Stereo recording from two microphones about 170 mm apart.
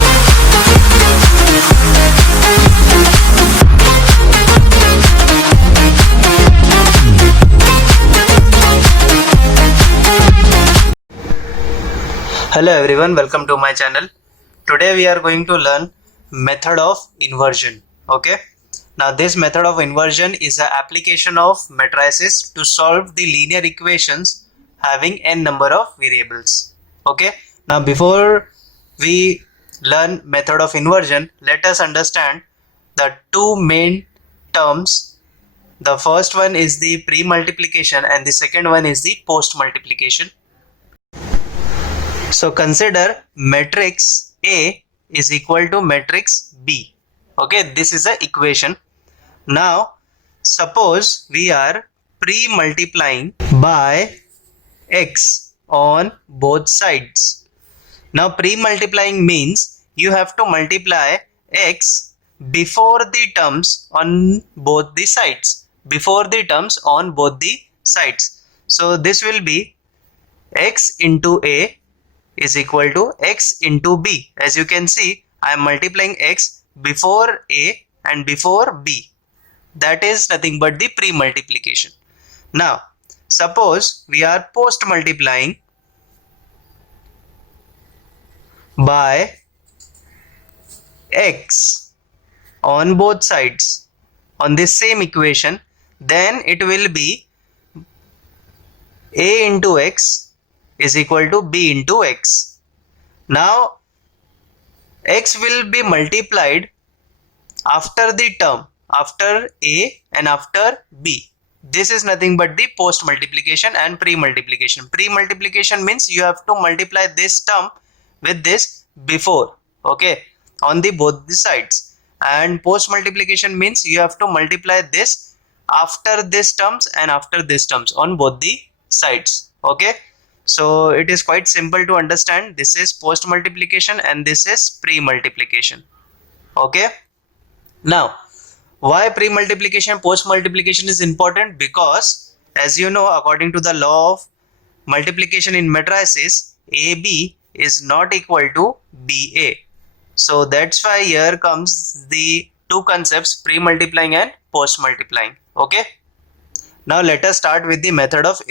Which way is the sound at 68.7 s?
55° left (ahead or behind).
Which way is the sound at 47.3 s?
40° left (ahead or behind).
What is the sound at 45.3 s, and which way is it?
Speech, 55° left (ahead or behind).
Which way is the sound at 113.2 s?
45° left (ahead or behind).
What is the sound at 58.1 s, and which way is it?
A man's voice, 50° left (ahead or behind).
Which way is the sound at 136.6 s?
50° left (ahead or behind).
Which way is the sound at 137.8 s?
35° left (ahead or behind).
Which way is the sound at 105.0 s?
40° left (ahead or behind).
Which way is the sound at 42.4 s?
55° left (ahead or behind).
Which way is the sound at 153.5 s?
20° left (ahead or behind).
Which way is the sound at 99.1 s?
50° left (ahead or behind).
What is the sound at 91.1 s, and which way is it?
Speech, 50° left (ahead or behind).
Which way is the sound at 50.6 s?
60° left (ahead or behind).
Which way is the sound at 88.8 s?
50° left (ahead or behind).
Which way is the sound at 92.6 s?
55° left (ahead or behind).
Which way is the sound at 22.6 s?
30° left (ahead or behind).